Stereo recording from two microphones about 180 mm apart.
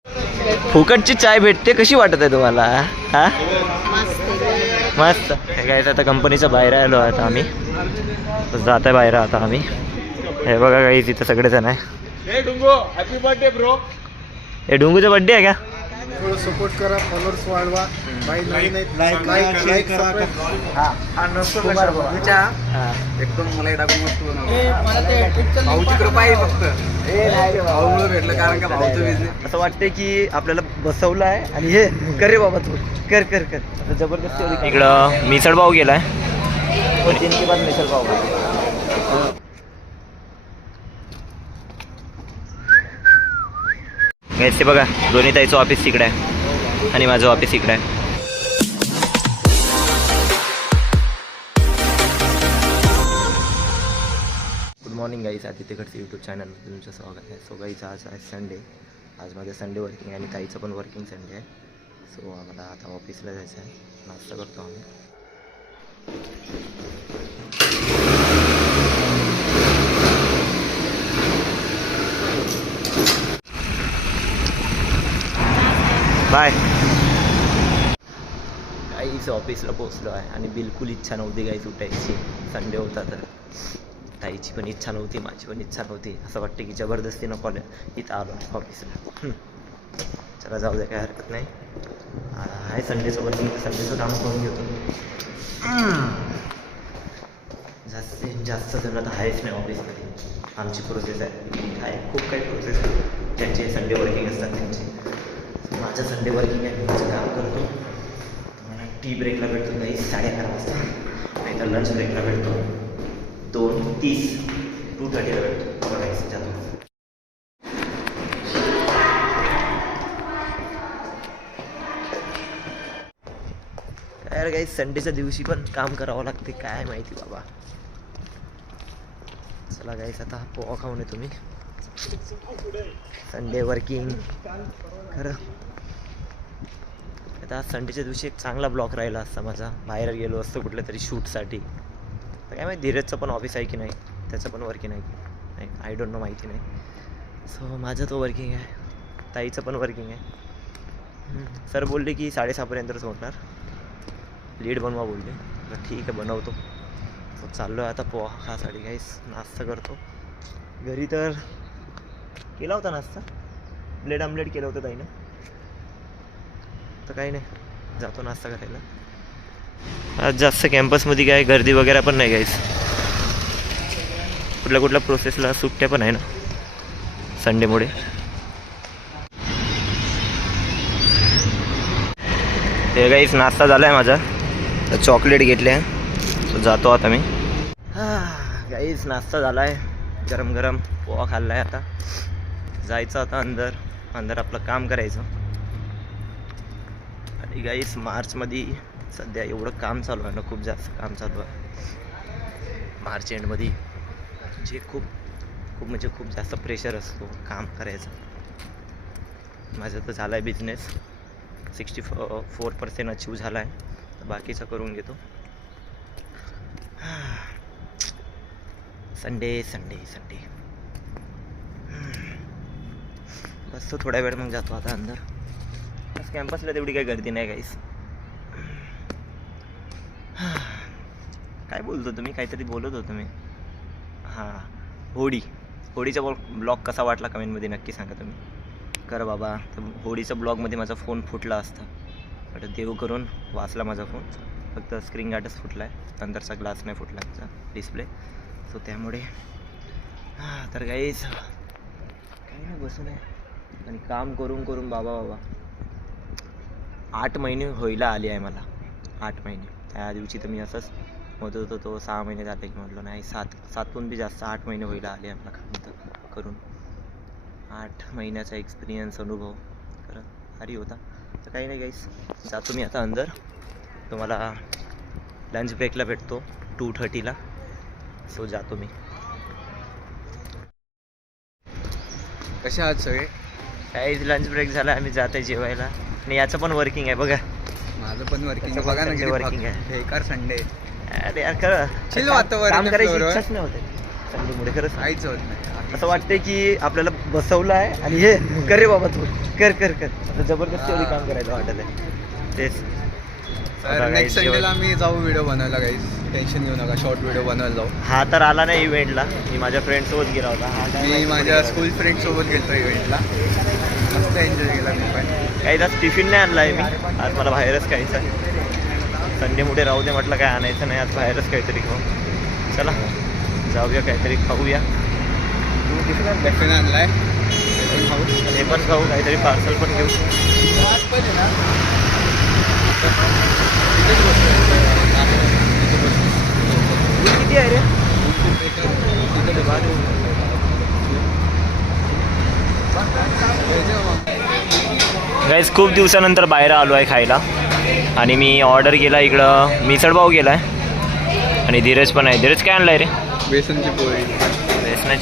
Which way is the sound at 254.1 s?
25° right (ahead or behind).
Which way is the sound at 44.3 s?
10° right (ahead or behind).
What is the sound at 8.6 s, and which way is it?
Speech, 5° right (ahead or behind).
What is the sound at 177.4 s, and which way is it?
Speech, 5° right (ahead or behind).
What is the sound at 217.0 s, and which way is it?
Gasp, centre (ahead or behind).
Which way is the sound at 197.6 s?
5° right (ahead or behind).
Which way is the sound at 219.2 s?
Centre (ahead or behind).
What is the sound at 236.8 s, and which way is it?
Speech, centre (ahead or behind).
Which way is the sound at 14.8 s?
15° left (ahead or behind).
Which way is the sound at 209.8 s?
Centre (ahead or behind).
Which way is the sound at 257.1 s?
15° right (ahead or behind).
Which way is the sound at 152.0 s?
Centre (ahead or behind).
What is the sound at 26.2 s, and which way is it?
Speech, 10° right (ahead or behind).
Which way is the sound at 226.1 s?
10° right (ahead or behind).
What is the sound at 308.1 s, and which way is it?
Speech, centre (ahead or behind).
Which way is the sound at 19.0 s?
45° right (ahead or behind).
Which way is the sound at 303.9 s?
20° right (ahead or behind).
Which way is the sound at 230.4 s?
Centre (ahead or behind).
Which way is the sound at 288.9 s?
15° right (ahead or behind).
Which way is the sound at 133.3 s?
10° right (ahead or behind).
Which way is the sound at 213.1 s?
Centre (ahead or behind).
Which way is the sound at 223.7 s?
5° right (ahead or behind).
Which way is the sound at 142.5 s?
5° right (ahead or behind).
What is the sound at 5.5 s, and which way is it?
Speech, 15° left (ahead or behind).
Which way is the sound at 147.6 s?
Centre (ahead or behind).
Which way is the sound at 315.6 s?
Centre (ahead or behind).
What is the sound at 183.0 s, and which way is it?
Speech, 5° right (ahead or behind).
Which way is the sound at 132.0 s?
Centre (ahead or behind).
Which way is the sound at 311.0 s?
30° right (ahead or behind).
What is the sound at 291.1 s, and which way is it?
Speech, 5° right (ahead or behind).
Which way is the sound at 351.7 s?
Centre (ahead or behind).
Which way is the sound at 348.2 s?
5° left (ahead or behind).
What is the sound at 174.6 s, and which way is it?
Speech, 5° right (ahead or behind).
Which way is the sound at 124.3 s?
10° right (ahead or behind).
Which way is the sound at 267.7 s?
10° right (ahead or behind).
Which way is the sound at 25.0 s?
30° left (ahead or behind).